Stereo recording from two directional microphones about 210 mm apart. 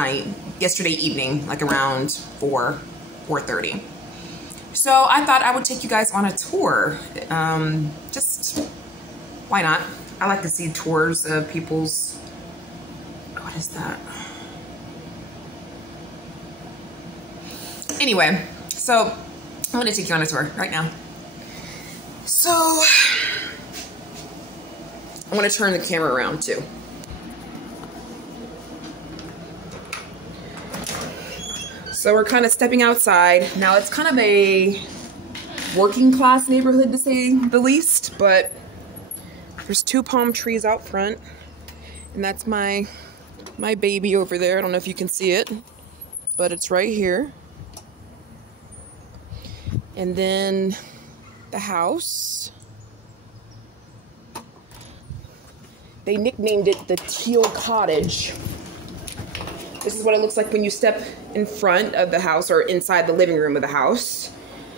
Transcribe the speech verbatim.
night, yesterday evening, like around four, four thirty. So I thought I would take you guys on a tour. Um, just, why not? I like to see tours of people's, what is that? Anyway, so I'm gonna take you on a tour right now. So I want to turn the camera around too. So we're kind of stepping outside. Now it's kind of a working class neighborhood to say the least, but there's two palm trees out front, and that's my my baby over there. I don't know if you can see it, but it's right here. And then the house. They nicknamed it the Teal Cottage. This is what it looks like when you step in front of the house or inside the living room of the house.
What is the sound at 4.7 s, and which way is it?
A woman's voice, 10° left (ahead or behind).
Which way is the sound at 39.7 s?
55° right (ahead or behind).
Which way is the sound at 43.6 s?
45° right (ahead or behind).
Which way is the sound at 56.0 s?
45° right (ahead or behind).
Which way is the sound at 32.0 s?
60° right (ahead or behind).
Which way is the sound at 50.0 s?
55° right (ahead or behind).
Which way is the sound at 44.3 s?
55° right (ahead or behind).